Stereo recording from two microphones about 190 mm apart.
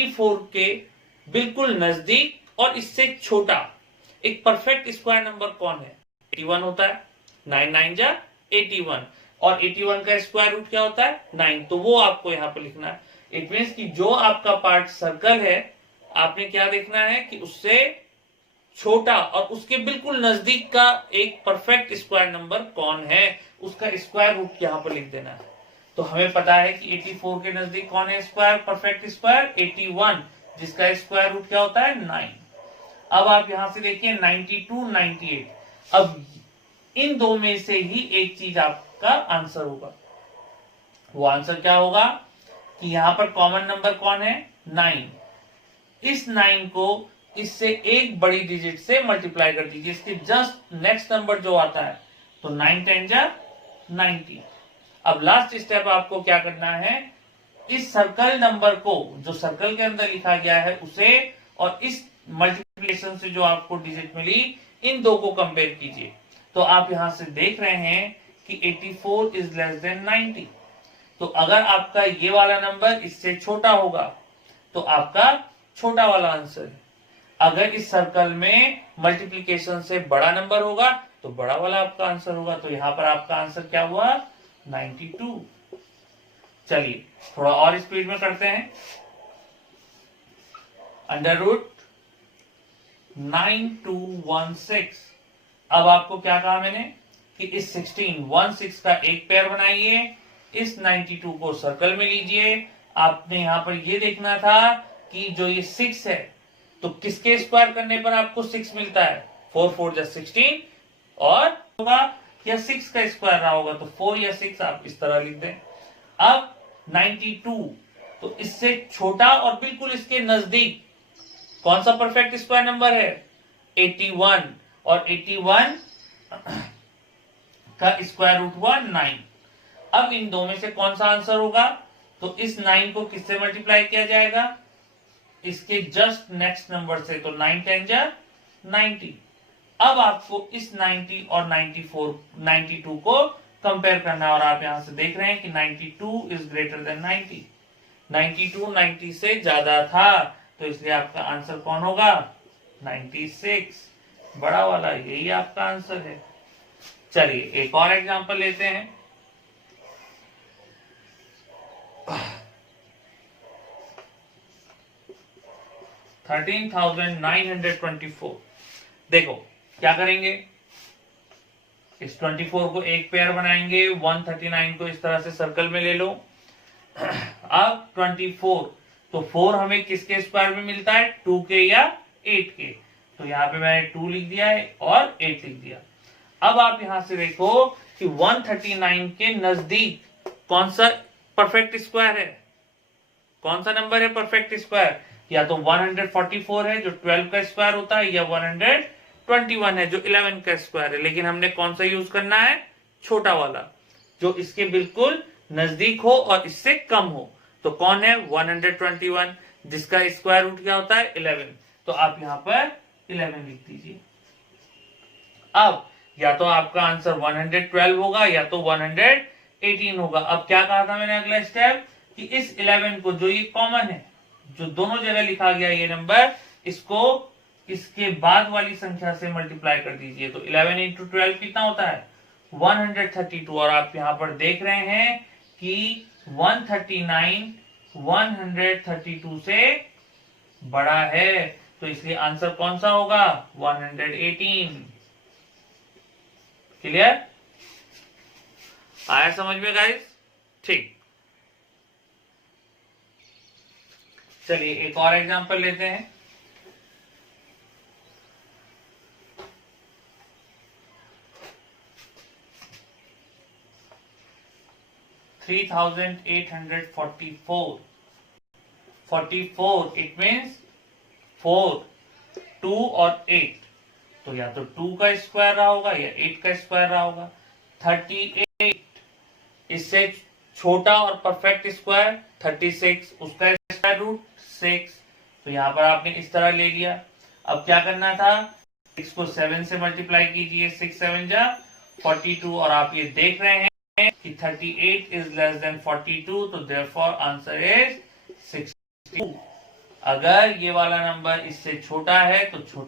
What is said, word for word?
Four के बिल्कुल नजदीक और इससे छोटा एक परफेक्ट स्क्वायर नंबर कौन है? इक्यासी होता है। नाइन नाइन जा इक्यासी और इक्यासी का स्क्वायर रूट क्या होता है? नाइन। तो वो आपको यहाँ पे लिखना है। इट मीन्स कि जो आपका पार्ट सर्कल है आपने क्या देखना है कि उससे छोटा और उसके बिल्कुल नजदीक का एक परफेक्ट स्क्वायर नंबर कौन है, उसका स्क्वायर रूट यहाँ पर लिख देना है। तो हमें पता है कि चौरासी के नजदीक कौन है स्क्वायर, परफेक्ट स्क्वायर? इक्यासी, जिसका स्क्वायर रूट क्या होता है? नाइन। अब आप यहां से देखिए बानवे, अट्ठानवे। अब इन दो में से ही एक चीज आपका आंसर होगा। वो आंसर क्या होगा कि यहां पर कॉमन नंबर कौन है? नाइन। इस नाइन को इससे एक बड़ी डिजिट से मल्टीप्लाई कर दीजिए, इसके जस्ट नेक्स्ट नंबर जो आता है, तो नाइन टेन जा नाइनटी। अब लास्ट स्टेप आपको क्या करना है, इस सर्कल नंबर को जो सर्कल के अंदर लिखा गया है उसे और इस मल्टीप्लिकेशन से जो आपको डिजिट मिली, इन दो को कंपेयर कीजिए। तो आप यहां से देख रहे हैं कि चौरासी इज लेस देन नाइनटी। तो अगर आपका ये वाला नंबर इससे छोटा होगा तो आपका छोटा वाला आंसर है। अगर इस सर्कल में मल्टीप्लिकेशन से बड़ा नंबर होगा तो बड़ा वाला आपका आंसर होगा। तो यहां पर आपका आंसर क्या हुआ? बानवे। चलिए थोड़ा और स्पीड में करते हैं। Under root nine to one six. अब आपको क्या कहा मैंने कि इस सिक्सटीन वन सिक्स का एक पेयर बनाइए, इस बानवे को सर्कल में लीजिए। आपने यहां पर ये देखना था कि जो ये सिक्स है तो किसके स्क्वायर करने पर आपको सिक्स मिलता है? फोर फोर जा सिक्सटीन और होगा या सिक्स का स्क्वायर रहा होगा तो फोर या सिक्स आप इस तरह लिख दें। अब बानवे तो इससे छोटा और बिल्कुल इसके नजदीक कौन सा परफेक्ट स्क्वायर नंबर है? इक्यासी और इक्यासी का स्क्वायर रूट हुआ नाइन। अब इन दो में से कौन सा आंसर होगा? तो इस नाइन को किससे मल्टीप्लाई किया जाएगा? इसके जस्ट नेक्स्ट नंबर से, तो नाइन टेन जा नाइनटी। अब आपको इस नाइनटी और नाइनटी फोर, नाइनटी टू को कंपेयर करना है और आप यहां से देख रहे हैं कि ninety two is greater than ninety. Ninety two ninety से ज्यादा था तो इसलिए आपका आंसर कौन होगा? नाइनटी सिक्स, बड़ा वाला, यही आपका आंसर है। चलिए एक और एग्जांपल लेते हैं। Thirteen thousand nine hundred twenty four. देखो क्या करेंगे, इस चौबीस को एक पेयर बनाएंगे, एक सौ उनतालीस को इस तरह से सर्कल में ले लो। अब चौबीस तो फोर हमें किसके स्क्वायर में मिलता है, टू के या एट के, तो यहाँ पे मैंने टू लिख दिया है और एट लिख दिया। अब आप यहां से देखो कि एक सौ उनतालीस के नजदीक कौन सा परफेक्ट स्क्वायर है, कौन सा नंबर है परफेक्ट स्क्वायर, या तो एक सौ चौवालीस है जो बारह का स्क्वायर होता है, या एक सौ इक्कीस है जो ग्यारह का स्क्वायर है। लेकिन हमने कौन सा यूज करना है, छोटा वाला जो इसके बिल्कुल नजदीक हो और इससे कम हो। तो कौन है, एक सौ इक्कीस जिसका स्क्वायर रूट क्या होता है, ग्यारह। तो आप यहां पर ग्यारह लिख दीजिए। अब या तो आपका आंसर एक सौ बारह होगा या तो एक सौ अठारह होगा। अब क्या कहा था मैंने अगला स्टेप कि इस ग्यारह को जो ये कॉमन है, जो दोनों जगह लिखा गया ये नंबर, इसको इसके बाद वाली संख्या से मल्टीप्लाई कर दीजिए। तो ग्यारह इंटू ट्वेल्व कितना होता है, एक सौ बत्तीस। और आप यहां पर देख रहे हैं कि एक सौ उनतालीस एक सौ बत्तीस से बड़ा है, तो इसलिए आंसर कौन सा होगा, एक सौ अठारह। क्लियर, आया समझ में गाइस? ठीक, चलिए एक और एग्जांपल लेते हैं। Three thousand eight hundred forty four, forty four it means four, to और एट, तो या तो टू का स्क्वायर रहा होगा या एट का स्क्वायर रहा होगा। थर्टी एट इससे छोटा और परफेक्ट स्क्वायर थर्टी सिक्स, उसका स्क्वायर रूट सिक्स, तो यहां पर आपने इस तरह ले लिया। अब क्या करना था, सिक्स को सेवन से मल्टीप्लाई कीजिए, सिक्स सेवन जा फोर्टी टू, और आप ये देख रहे हैं कि thirty eight is less than forty two, तो therefore answer is sixty two. अगर ये वाला नंबर इससे छोटा है तो छोटा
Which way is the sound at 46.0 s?
15° right (ahead or behind).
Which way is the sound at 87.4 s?
15° right (ahead or behind).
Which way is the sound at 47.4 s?
20° right (ahead or behind).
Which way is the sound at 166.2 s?
Centre (ahead or behind).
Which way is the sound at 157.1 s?
15° right (ahead or behind).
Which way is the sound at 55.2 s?
20° right (ahead or behind).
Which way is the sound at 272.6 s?
15° right (ahead or behind).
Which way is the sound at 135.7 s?
20° right (ahead or behind).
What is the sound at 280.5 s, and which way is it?
Speech, 20° right (ahead or behind).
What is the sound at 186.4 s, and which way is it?
A man's voice, 5° right (ahead or behind).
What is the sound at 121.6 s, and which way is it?
Speech, 25° right (ahead or behind).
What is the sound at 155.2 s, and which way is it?
A man's voice, 10° right (ahead or behind).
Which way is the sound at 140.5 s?
15° right (ahead or behind).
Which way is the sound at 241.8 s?
5° left (ahead or behind).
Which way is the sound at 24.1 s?
25° right (ahead or behind).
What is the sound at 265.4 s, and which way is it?
Speech, 15° right (ahead or behind).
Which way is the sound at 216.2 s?
Centre (ahead or behind).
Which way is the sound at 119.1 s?
20° right (ahead or behind).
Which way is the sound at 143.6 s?
15° right (ahead or behind).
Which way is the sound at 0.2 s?
30° right (ahead or behind).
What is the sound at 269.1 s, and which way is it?
Speech, 20° right (ahead or behind).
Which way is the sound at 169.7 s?
5° right (ahead or behind).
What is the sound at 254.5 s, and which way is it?
A man's voice, 15° right (ahead or behind).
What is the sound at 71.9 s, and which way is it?
A man's voice, 20° right (ahead or behind).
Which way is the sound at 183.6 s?
10° left (ahead or behind).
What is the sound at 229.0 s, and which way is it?
A man's voice, 10° left (ahead or behind).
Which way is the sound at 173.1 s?
10° left (ahead or behind).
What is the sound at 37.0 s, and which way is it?
Speech, 15° right (ahead or behind).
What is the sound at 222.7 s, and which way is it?
A man's voice, 5° left (ahead or behind).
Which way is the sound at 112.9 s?
20° right (ahead or behind).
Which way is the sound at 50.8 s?
20° right (ahead or behind).